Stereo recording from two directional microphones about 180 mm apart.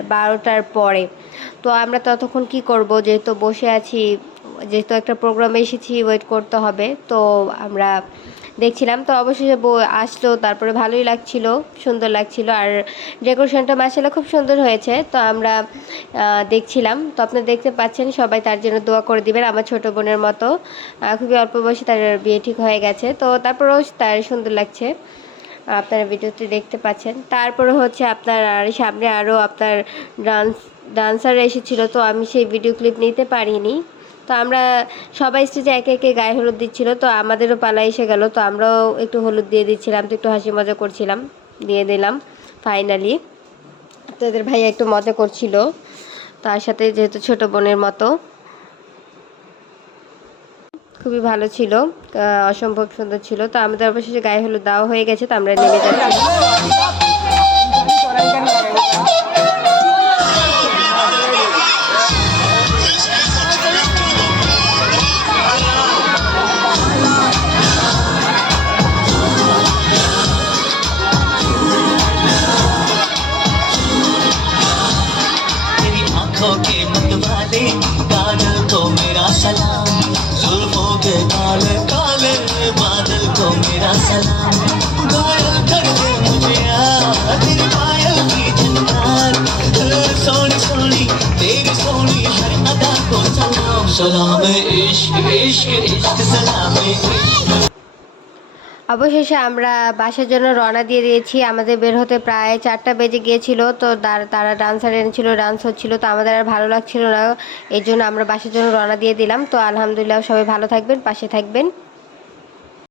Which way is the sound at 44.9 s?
10° left (ahead or behind).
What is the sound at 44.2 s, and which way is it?
A woman's voice, 35° left (ahead or behind).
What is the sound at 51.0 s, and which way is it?
Speech, 40° left (ahead or behind).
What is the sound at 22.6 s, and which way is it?
A woman's voice, 35° left (ahead or behind).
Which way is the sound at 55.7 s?
5° right (ahead or behind).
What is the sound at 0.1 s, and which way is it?
Speech, 40° left (ahead or behind).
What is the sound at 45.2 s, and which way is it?
Speech, 25° left (ahead or behind).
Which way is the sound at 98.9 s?
45° left (ahead or behind).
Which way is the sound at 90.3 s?
Centre (ahead or behind).